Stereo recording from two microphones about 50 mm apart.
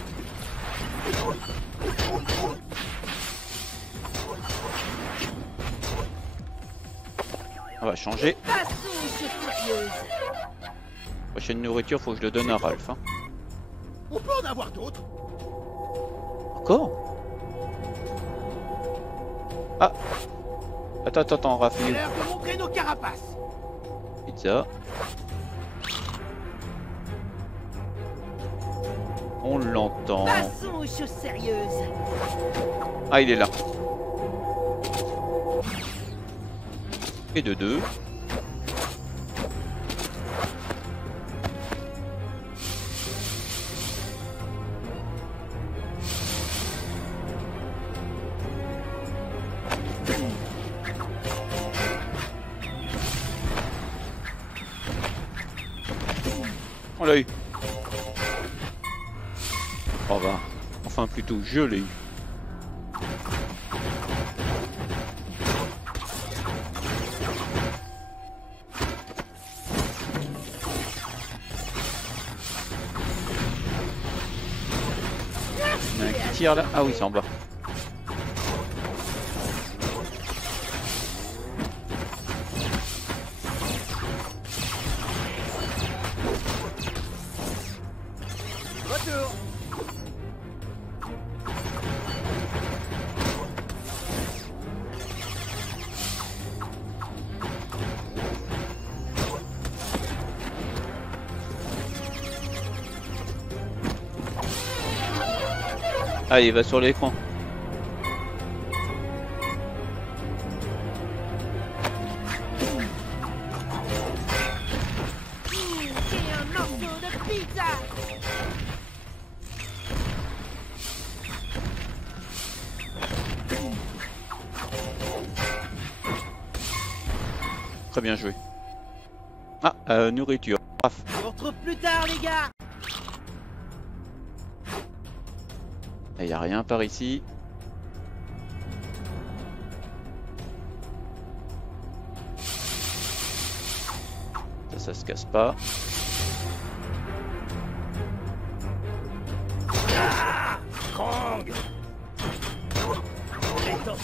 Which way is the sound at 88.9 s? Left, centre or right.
Centre.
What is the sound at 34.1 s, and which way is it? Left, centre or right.
Music, left.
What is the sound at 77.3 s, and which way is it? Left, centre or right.
Mechanisms, left.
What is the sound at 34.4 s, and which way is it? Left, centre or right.
Music, centre.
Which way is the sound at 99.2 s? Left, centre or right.
Left.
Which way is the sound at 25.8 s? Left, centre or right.
Left.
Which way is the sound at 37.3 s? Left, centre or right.
Centre.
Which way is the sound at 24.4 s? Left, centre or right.
Centre.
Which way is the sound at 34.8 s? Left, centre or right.
Centre.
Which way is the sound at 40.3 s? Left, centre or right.
Left.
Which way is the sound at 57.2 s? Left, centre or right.
Left.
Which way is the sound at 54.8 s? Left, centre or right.
Left.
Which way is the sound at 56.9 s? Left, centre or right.
Centre.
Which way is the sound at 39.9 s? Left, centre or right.
Centre.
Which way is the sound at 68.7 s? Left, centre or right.
Left.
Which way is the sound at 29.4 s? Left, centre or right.
Centre.